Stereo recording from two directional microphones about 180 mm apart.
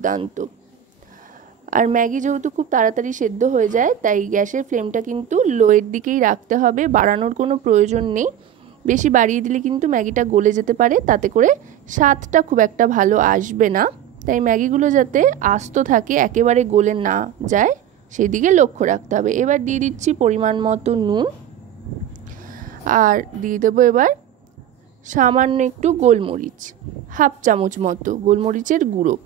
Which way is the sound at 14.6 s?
45° right (ahead or behind).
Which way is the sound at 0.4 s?
45° right (ahead or behind).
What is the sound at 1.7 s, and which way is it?
A woman's voice, 45° right (ahead or behind).